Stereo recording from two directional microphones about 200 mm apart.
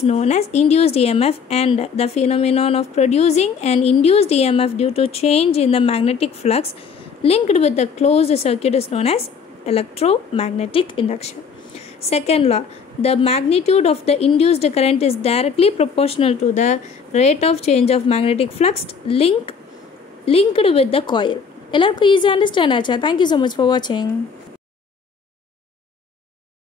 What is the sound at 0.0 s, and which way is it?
A woman's voice, 30° left (ahead or behind).